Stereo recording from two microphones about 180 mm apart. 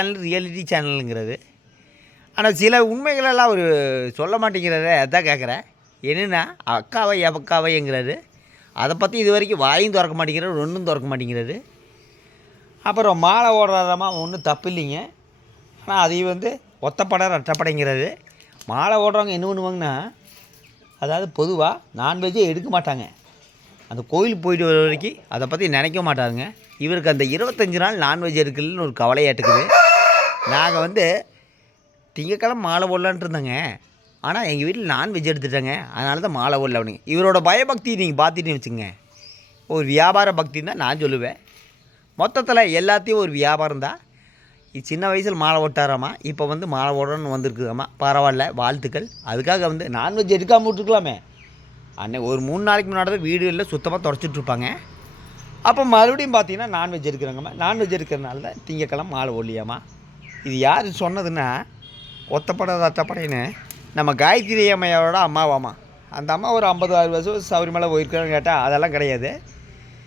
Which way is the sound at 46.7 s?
15° right (ahead or behind).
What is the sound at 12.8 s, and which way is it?
Speech, 15° right (ahead or behind).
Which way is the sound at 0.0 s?
10° right (ahead or behind).